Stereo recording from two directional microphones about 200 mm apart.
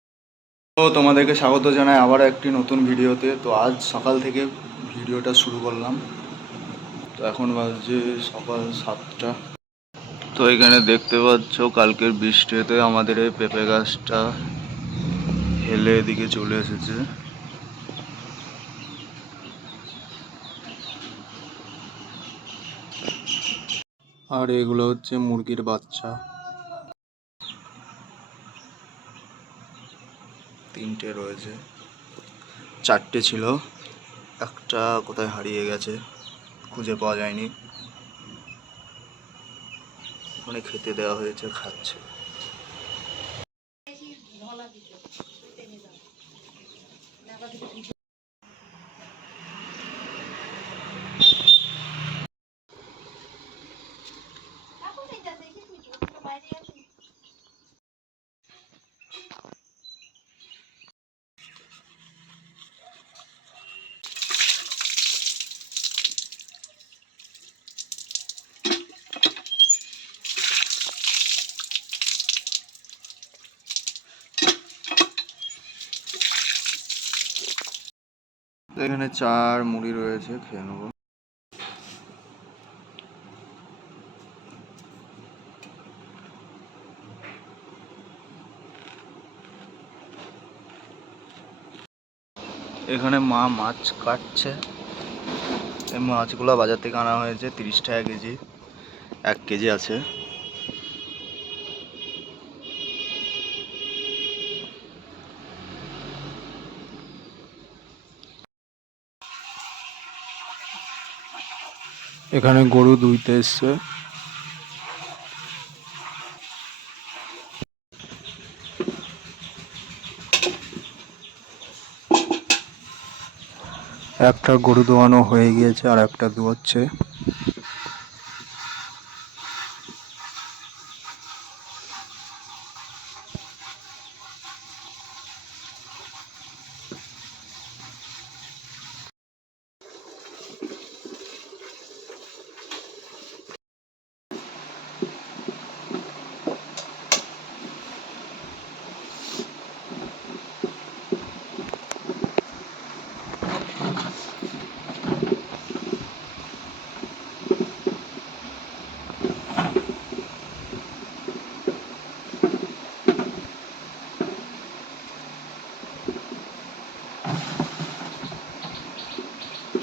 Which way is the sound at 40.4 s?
5° right (ahead or behind).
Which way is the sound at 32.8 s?
Centre (ahead or behind).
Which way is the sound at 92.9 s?
5° left (ahead or behind).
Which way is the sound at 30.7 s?
5° right (ahead or behind).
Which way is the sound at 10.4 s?
10° right (ahead or behind).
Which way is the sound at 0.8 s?
5° left (ahead or behind).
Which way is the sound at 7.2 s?
Centre (ahead or behind).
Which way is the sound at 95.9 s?
5° left (ahead or behind).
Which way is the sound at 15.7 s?
5° right (ahead or behind).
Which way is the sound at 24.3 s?
25° right (ahead or behind).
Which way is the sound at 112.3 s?
40° right (ahead or behind).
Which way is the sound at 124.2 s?
45° right (ahead or behind).